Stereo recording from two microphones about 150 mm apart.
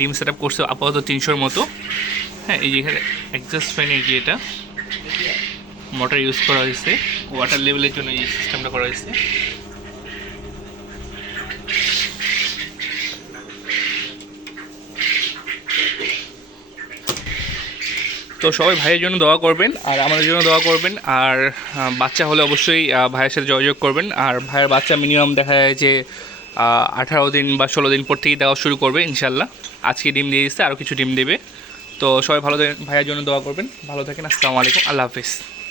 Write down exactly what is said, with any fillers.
Team set up করছে আপাতত তিনশোর মতো। হ্যাঁ, এই যে এখানে এক্সস্ট ফ্যানের যে এটা মোটর ইউজ করা হয়েছে, ওয়াটার লেভেলের জন্য এই সিস্টেমটা করা হয়েছে। তো সবাই ভাইয়ের জন্য দোয়া করবেন আর আমাদের জন্য দোয়া করবেন। আর বাচ্চা হলে অবশ্যই ভাইয়ের সাথে যোগাযোগ করবেন। আর ভাইয়ের বাচ্চা মিনিমাম দেখা যায় যে আঠারো দিন বা ষোলো দিন পর থেকেই দেওয়া শুরু করবে ইনশাল্লাহ। আজকে ডিম দিয়ে দিচ্ছে, আরও কিছু ডিম দেবে। তো সবাই ভালো থাকেন, ভাইয়ের জন্য দোয়া করবেন। ভালো থাকেন, আসসালামু আলাইকুম, আল্লাহ হাফিজ।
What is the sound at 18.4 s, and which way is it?
Speech, 10° left (ahead or behind).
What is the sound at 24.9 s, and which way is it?
A man's voice, 50° left (ahead or behind).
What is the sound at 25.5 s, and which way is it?
Speech, 35° left (ahead or behind).